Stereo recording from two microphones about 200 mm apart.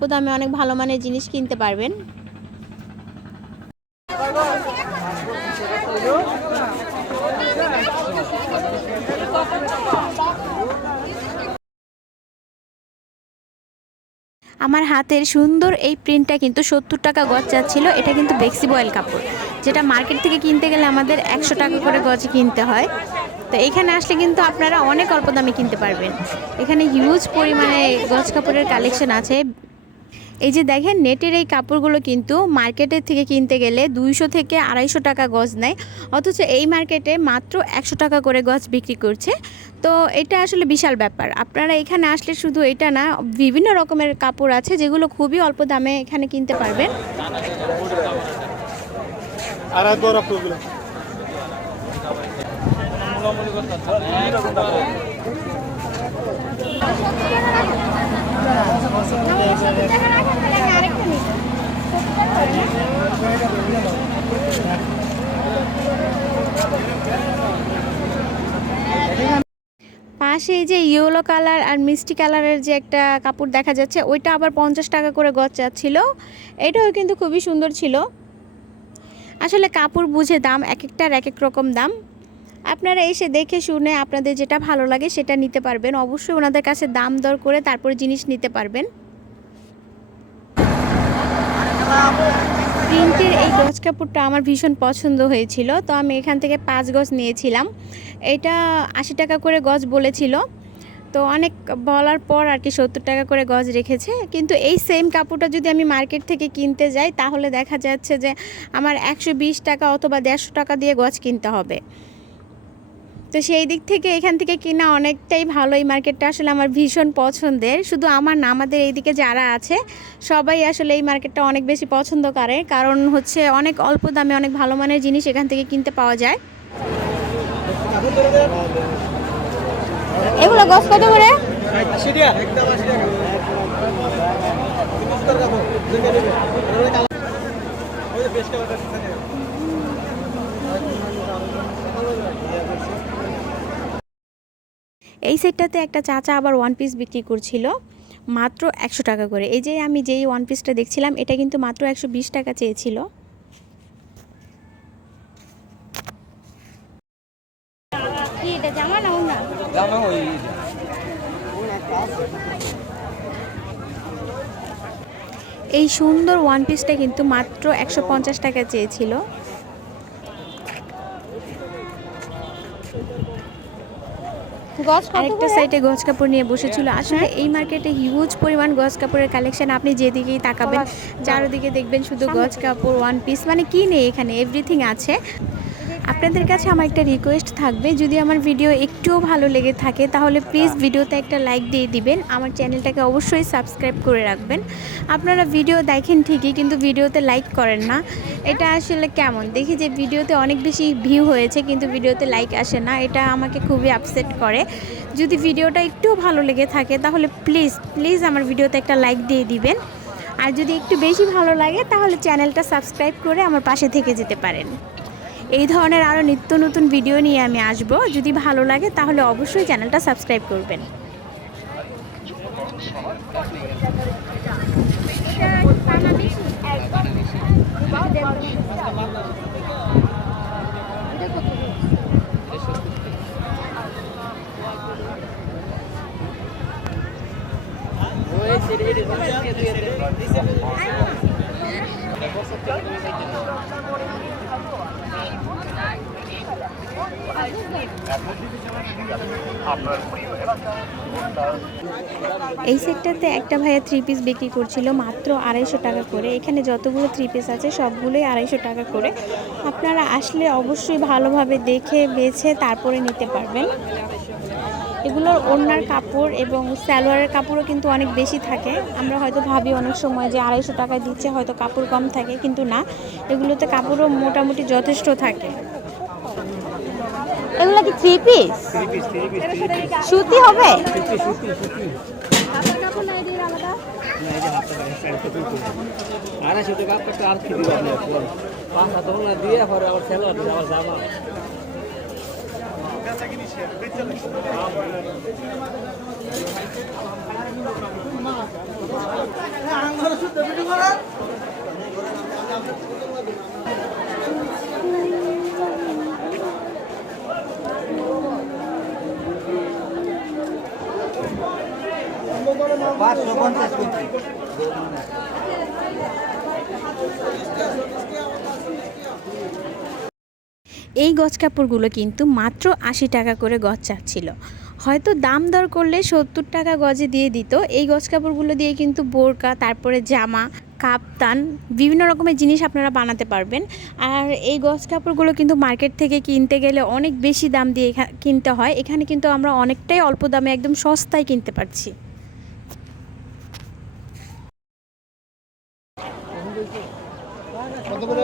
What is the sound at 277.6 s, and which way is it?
Speech, 15° left (ahead or behind).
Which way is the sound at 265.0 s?
25° right (ahead or behind).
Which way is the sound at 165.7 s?
45° right (ahead or behind).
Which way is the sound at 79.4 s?
45° right (ahead or behind).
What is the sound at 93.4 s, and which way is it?
Speech, 35° right (ahead or behind).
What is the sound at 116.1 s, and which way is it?
A woman's voice, 45° right (ahead or behind).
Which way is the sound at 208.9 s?
55° right (ahead or behind).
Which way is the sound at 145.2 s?
50° right (ahead or behind).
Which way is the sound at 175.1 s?
30° right (ahead or behind).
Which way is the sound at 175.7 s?
50° right (ahead or behind).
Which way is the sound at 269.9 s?
20° right (ahead or behind).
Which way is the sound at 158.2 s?
30° left (ahead or behind).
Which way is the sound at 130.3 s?
10° left (ahead or behind).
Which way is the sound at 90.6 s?
10° right (ahead or behind).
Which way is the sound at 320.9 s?
45° right (ahead or behind).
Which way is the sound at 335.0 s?
45° right (ahead or behind).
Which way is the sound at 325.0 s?
50° right (ahead or behind).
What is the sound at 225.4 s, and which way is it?
Vehicle, 55° left (ahead or behind).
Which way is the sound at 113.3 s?
40° right (ahead or behind).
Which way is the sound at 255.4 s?
40° right (ahead or behind).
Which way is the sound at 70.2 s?
40° right (ahead or behind).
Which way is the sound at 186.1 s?
50° right (ahead or behind).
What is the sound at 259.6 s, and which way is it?
A woman's voice, 35° right (ahead or behind).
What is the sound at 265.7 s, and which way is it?
A woman's voice, 40° right (ahead or behind).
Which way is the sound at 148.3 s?
45° right (ahead or behind).